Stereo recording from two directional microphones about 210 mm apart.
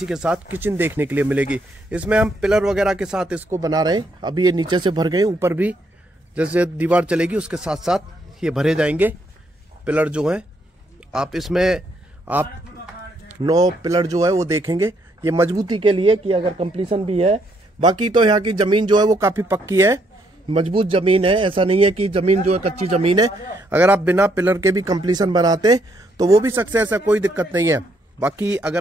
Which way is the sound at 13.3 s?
20° right (ahead or behind).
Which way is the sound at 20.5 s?
25° right (ahead or behind).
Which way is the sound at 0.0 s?
5° right (ahead or behind).